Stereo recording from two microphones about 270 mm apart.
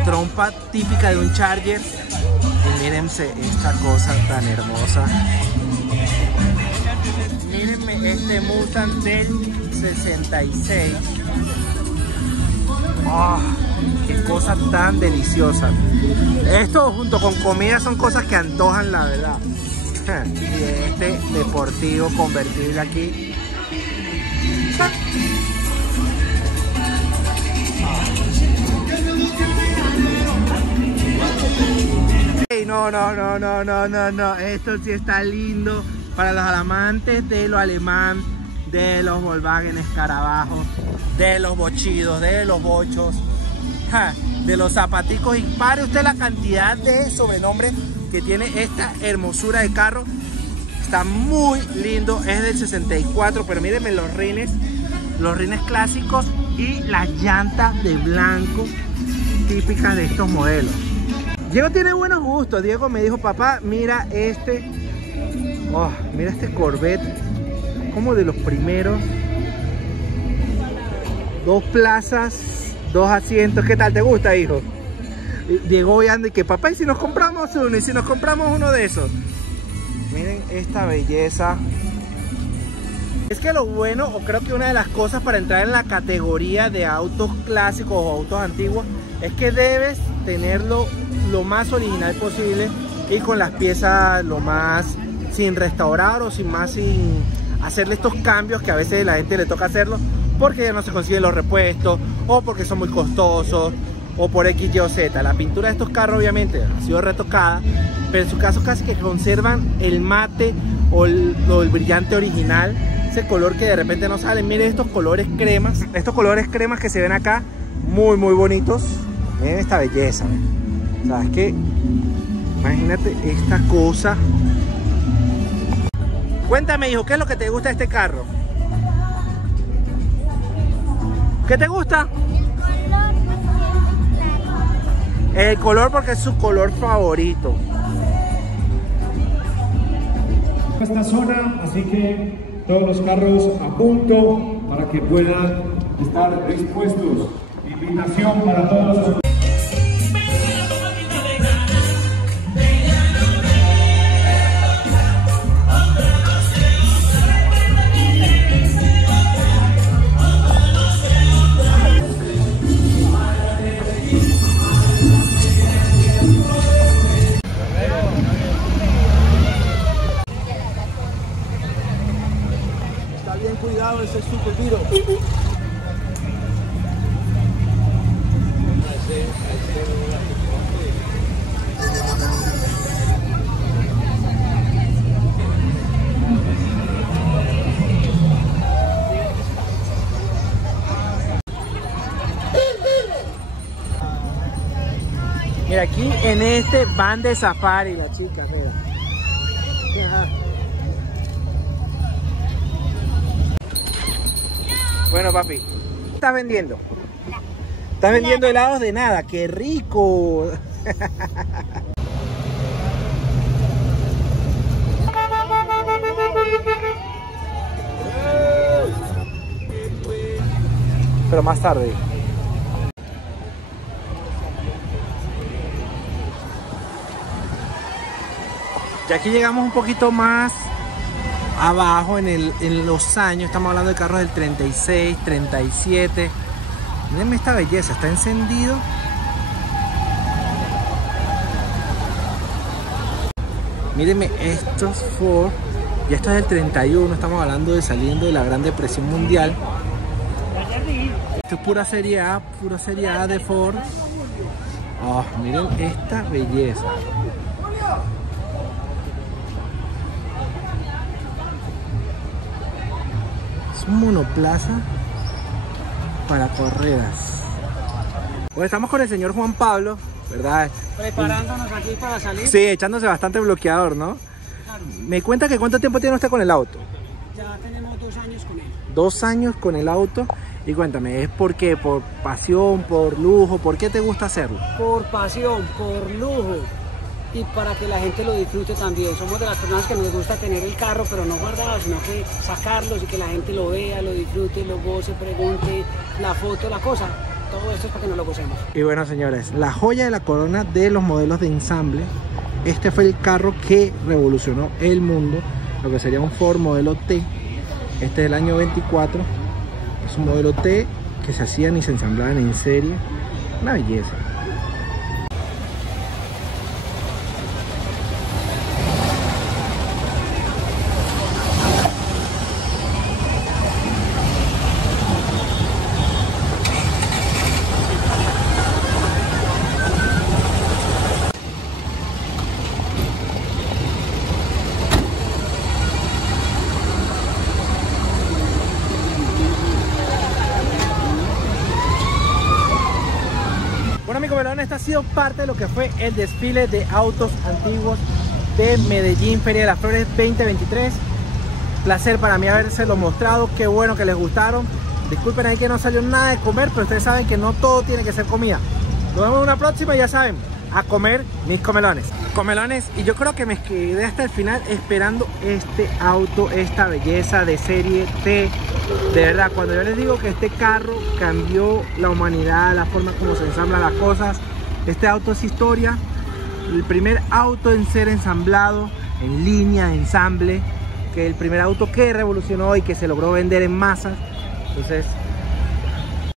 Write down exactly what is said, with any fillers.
trompa típica de un Charger. Y mírense esta cosa tan hermosa. Mírenme este Mustang del sesenta y seis. Oh, qué cosa tan deliciosa. Esto junto con comida son cosas que antojan, la verdad. Y este deportivo convertible aquí. Hey, no, no, no, no, no, no, no. Esto sí está lindo para los amantes de lo alemán, de los Volkswagen escarabajos, de los bochidos, de los bochos, ja, de los zapaticos. Y pare usted la cantidad de sobrenombres que tiene esta hermosura de carro. Está muy lindo, es del sesenta y cuatro, pero mírenme los rines, los rines clásicos y las llantas de blanco típicas de estos modelos. Diego tiene buenos gustos. Diego me dijo, papá, mira este, oh, mira este Corvette, como de los primeros, dos plazas, dos asientos. ¿Qué tal? ¿Te gusta, hijo? Diego hoy anda y que, papá, ¿y si nos compramos uno? ¿Y si nos compramos uno de esos? Miren esta belleza. Es que lo bueno, o creo que una de las cosas para entrar en la categoría de autos clásicos o autos antiguos, es que debes tenerlo lo más original posible y con las piezas lo más sin restaurar o sin más sin hacerle estos cambios que a veces a la gente le toca hacerlo porque ya no se consiguen los repuestos o porque son muy costosos o por X, Y o Z. La pintura de estos carros obviamente ha sido retocada, pero en su caso casi que conservan el mate o el, o el brillante original, ese color que de repente no sale. Miren estos colores cremas, estos colores cremas que se ven acá, muy muy bonitos. Miren esta belleza, ¿sabes qué? Imagínate esta cosa. Cuéntame, hijo, ¿qué es lo que te gusta de este carro? ¿Qué te gusta? El color, porque es su color favorito. Esta zona, así que todos los carros a punto para que puedan estar dispuestos. Invitación para todos los... Cuidado, ese es super tiro. Mira, aquí en este van de safari la chica, mira. Bueno, papi, ¿qué estás vendiendo? Estás vendiendo helados de nada, qué rico. Pero más tarde. Ya aquí llegamos un poquito más abajo en, el, en los años. Estamos hablando de carros del treinta y seis, treinta y siete. Mírenme esta belleza, está encendido. Mírenme estos Ford. Ya esto es del treinta y uno. Estamos hablando de saliendo de la Gran Depresión Mundial. Esto es pura serie A, pura serie A de Ford. Oh, miren esta belleza. Es un monoplaza para carreras. Bueno, estamos con el señor Juan Pablo, ¿verdad? Preparándonos aquí para salir. Sí, echándose bastante bloqueador, ¿no? Claro. Me cuenta que cuánto tiempo tiene usted con el auto. Ya tenemos dos años con él. Dos años con el auto. Y cuéntame, ¿es por qué? ¿Por pasión, por lujo? ¿Por qué te gusta hacerlo? Por pasión, por lujo y para que la gente lo disfrute también. Somos de las personas que nos gusta tener el carro, pero no guardado, sino que sacarlos y que la gente lo vea, lo disfrute, lo goce, pregunte, la foto, la cosa. Todo esto es para que nos lo gocemos. Y bueno, señores, la joya de la corona de los modelos de ensamble. Este fue el carro que revolucionó el mundo, lo que sería un Ford modelo T. Este es del año veinticuatro. Es un modelo T que se hacían y se ensamblaban en serie. Una belleza. Bueno, amigos velones, esta ha sido parte de lo que fue el desfile de autos antiguos de Medellín, Feria de las Flores veinte veintitrés. Placer para mí habérselo mostrado, qué bueno que les gustaron. Disculpen ahí que no salió nada de comer, pero ustedes saben que no todo tiene que ser comida. Nos vemos en una próxima y ya saben, a comer mis comelones. Comelones, y yo creo que me quedé hasta el final esperando este auto, esta belleza de serie T. De verdad, cuando yo les digo que este carro cambió la humanidad, la forma como se ensamblan las cosas, este auto es historia. El primer auto en ser ensamblado en línea, ensamble, que el primer auto que revolucionó y que se logró vender en masas. Entonces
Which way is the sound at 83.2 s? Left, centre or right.
Centre.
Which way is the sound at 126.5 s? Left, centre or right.
Centre.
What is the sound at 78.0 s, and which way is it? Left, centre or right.
Speech, right.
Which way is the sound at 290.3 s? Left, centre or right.
Left.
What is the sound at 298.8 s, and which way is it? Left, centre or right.
Speech, centre.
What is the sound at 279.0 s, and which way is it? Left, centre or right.
Speech, centre.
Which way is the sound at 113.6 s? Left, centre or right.
Centre.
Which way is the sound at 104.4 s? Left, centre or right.
Centre.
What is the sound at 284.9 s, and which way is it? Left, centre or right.
Speech, centre.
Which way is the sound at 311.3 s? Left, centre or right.
Centre.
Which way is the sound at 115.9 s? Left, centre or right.
Centre.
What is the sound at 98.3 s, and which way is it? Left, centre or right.
Speech, centre.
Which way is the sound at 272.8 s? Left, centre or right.
Centre.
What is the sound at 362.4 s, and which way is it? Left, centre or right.
Speech, centre.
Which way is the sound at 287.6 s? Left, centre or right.
Centre.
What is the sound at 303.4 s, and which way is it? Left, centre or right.
Speech, centre.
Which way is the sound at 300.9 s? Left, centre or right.
Centre.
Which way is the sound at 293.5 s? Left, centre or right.
Centre.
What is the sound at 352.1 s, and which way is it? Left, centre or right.
Speech, centre.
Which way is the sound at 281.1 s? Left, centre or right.
Centre.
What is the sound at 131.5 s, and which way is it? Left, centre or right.
Speech, centre.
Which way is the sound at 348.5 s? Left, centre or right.
Centre.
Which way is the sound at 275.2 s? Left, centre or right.
Centre.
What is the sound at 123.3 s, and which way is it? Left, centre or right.
Speech, centre.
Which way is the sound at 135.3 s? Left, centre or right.
Centre.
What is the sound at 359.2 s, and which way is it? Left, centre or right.
Speech, centre.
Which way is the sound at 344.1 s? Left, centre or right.
Centre.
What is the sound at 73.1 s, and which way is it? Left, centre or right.
Speech, centre.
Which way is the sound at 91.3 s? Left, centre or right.
Centre.